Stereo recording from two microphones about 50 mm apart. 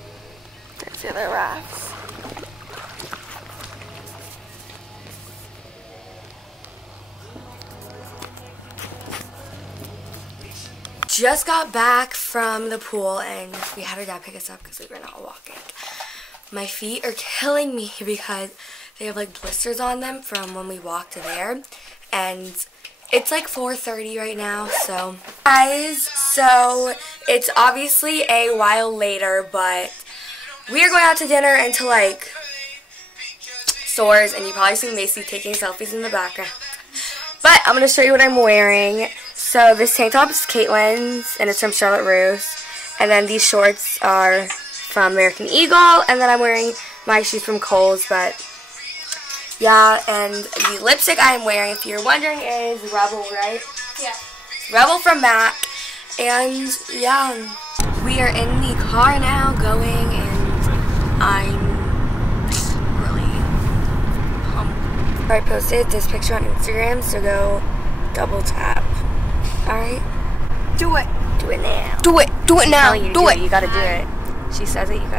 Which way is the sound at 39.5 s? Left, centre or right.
Centre.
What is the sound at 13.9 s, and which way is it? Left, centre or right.
Speech, centre.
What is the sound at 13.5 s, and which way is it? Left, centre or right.
Speech, centre.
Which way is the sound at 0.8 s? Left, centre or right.
Right.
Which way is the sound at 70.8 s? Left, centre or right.
Left.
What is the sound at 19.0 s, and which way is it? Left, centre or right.
A woman's voice, centre.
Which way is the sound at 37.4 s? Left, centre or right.
Centre.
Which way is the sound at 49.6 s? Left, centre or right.
Right.